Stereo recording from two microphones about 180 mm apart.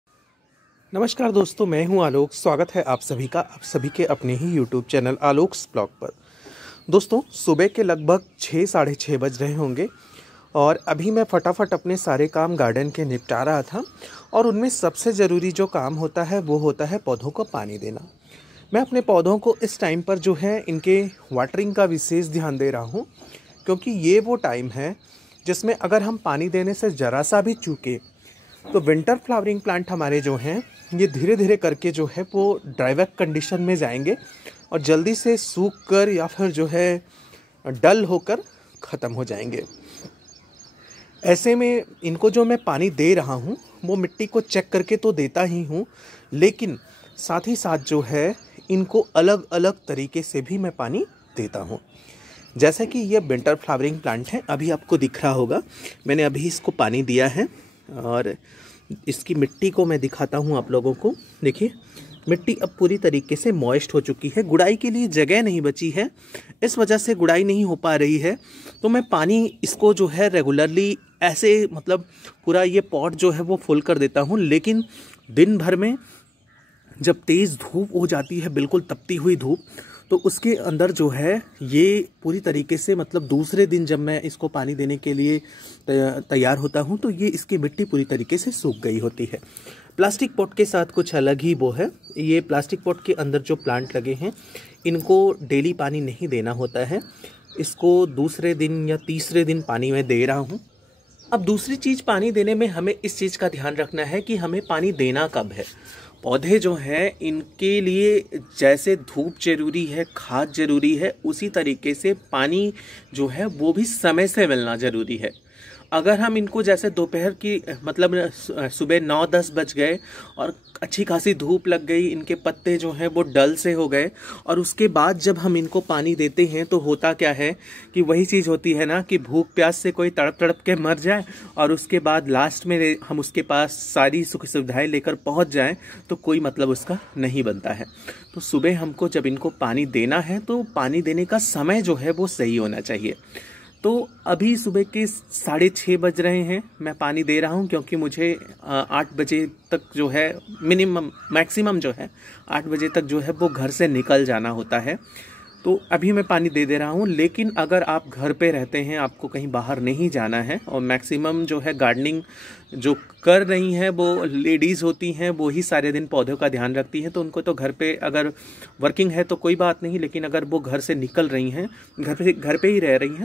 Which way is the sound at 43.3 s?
5° left (ahead or behind).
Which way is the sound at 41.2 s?
5° left (ahead or behind).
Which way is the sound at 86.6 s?
10° left (ahead or behind).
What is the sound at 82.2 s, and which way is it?
Speech, 20° left (ahead or behind).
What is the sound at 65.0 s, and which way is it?
Speech, 5° left (ahead or behind).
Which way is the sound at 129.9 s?
5° left (ahead or behind).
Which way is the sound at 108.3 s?
Centre (ahead or behind).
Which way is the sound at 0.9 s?
5° left (ahead or behind).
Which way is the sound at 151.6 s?
5° left (ahead or behind).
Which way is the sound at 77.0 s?
10° left (ahead or behind).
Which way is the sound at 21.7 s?
5° left (ahead or behind).